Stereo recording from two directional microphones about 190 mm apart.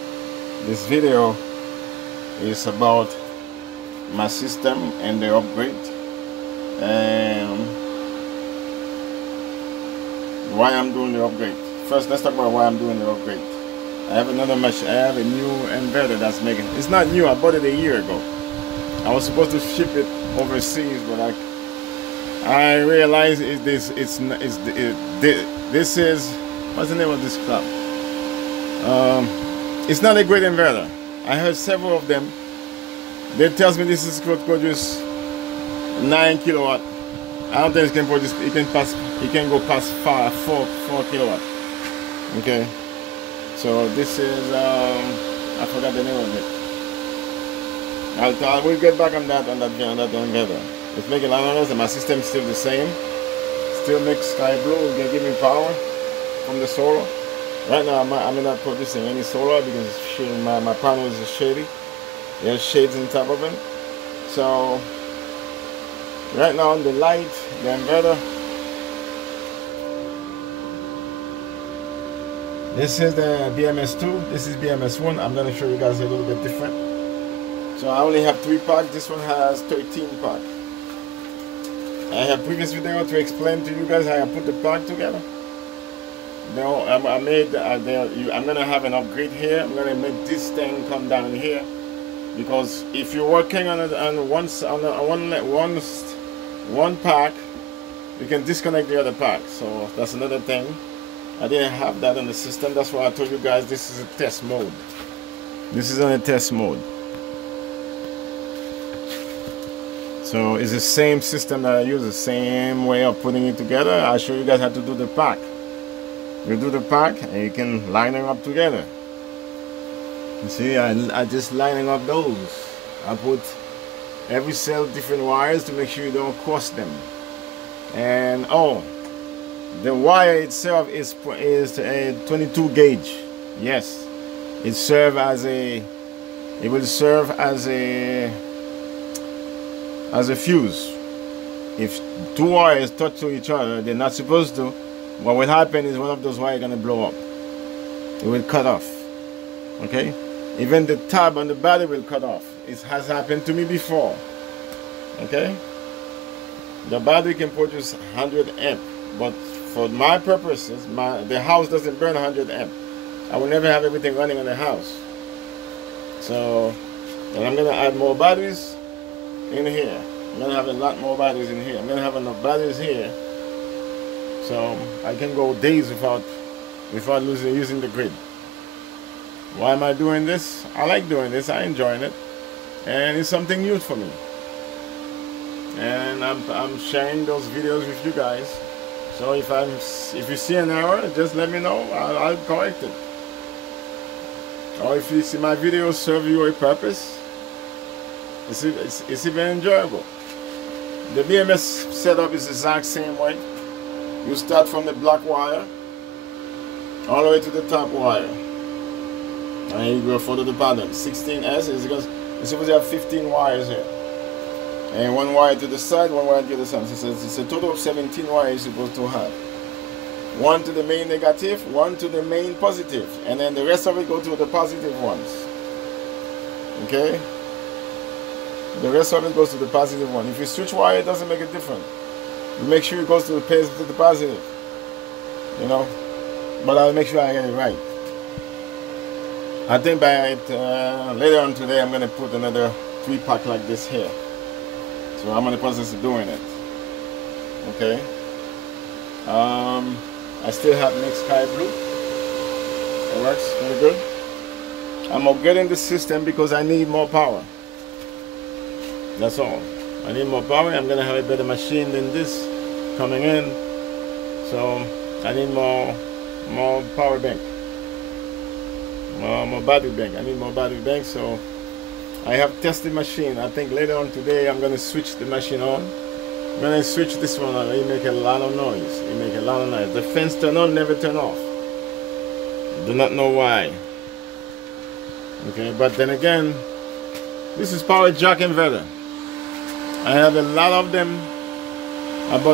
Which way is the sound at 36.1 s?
15° right (ahead or behind).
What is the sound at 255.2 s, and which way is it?
A man's voice, 5° right (ahead or behind).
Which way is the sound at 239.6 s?
Centre (ahead or behind).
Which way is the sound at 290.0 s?
10° right (ahead or behind).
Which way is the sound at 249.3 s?
Centre (ahead or behind).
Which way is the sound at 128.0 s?
10° right (ahead or behind).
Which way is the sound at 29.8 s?
20° right (ahead or behind).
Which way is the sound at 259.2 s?
10° right (ahead or behind).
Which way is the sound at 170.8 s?
5° right (ahead or behind).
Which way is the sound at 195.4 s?
Centre (ahead or behind).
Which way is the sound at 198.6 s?
Centre (ahead or behind).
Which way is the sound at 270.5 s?
10° right (ahead or behind).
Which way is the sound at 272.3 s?
10° right (ahead or behind).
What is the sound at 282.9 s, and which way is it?
Speech, 5° right (ahead or behind).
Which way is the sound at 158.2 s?
5° right (ahead or behind).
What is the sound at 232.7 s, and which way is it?
Speech, 5° right (ahead or behind).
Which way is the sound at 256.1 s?
20° right (ahead or behind).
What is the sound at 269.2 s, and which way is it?
A man's voice, 5° right (ahead or behind).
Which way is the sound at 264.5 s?
15° right (ahead or behind).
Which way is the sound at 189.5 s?
5° left (ahead or behind).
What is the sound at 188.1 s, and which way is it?
Speech, 5° right (ahead or behind).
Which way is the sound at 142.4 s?
5° right (ahead or behind).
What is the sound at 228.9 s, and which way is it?
Speech, 10° right (ahead or behind).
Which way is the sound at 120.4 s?
15° right (ahead or behind).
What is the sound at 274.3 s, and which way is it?
Speech, 10° right (ahead or behind).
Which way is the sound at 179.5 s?
10° right (ahead or behind).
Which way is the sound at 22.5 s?
20° right (ahead or behind).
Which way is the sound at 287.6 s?
Centre (ahead or behind).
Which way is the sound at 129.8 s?
Centre (ahead or behind).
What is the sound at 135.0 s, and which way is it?
A man's voice, 5° right (ahead or behind).